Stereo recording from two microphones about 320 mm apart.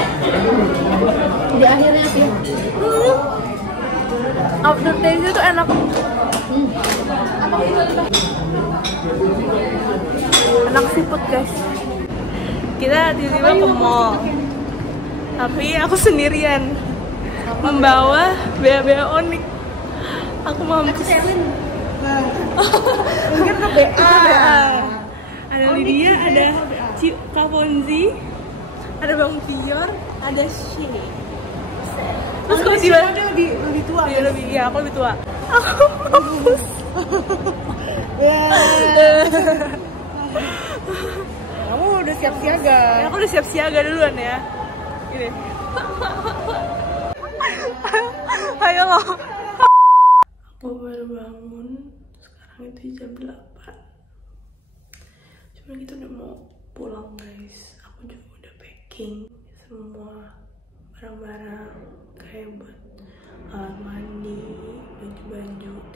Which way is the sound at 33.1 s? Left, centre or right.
Right.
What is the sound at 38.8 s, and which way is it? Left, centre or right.
Speech, right.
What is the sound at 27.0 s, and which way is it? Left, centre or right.
Speech, right.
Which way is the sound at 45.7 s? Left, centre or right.
Centre.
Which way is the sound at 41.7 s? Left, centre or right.
Right.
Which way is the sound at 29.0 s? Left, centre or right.
Centre.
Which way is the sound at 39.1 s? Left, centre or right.
Centre.